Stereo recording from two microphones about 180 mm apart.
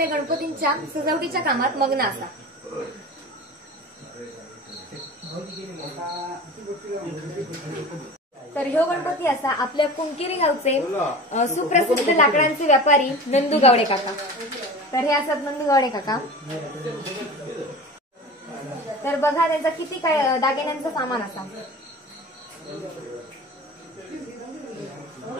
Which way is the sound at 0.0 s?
55° right (ahead or behind).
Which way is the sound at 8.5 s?
15° left (ahead or behind).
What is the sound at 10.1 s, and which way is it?
A woman's voice, 35° left (ahead or behind).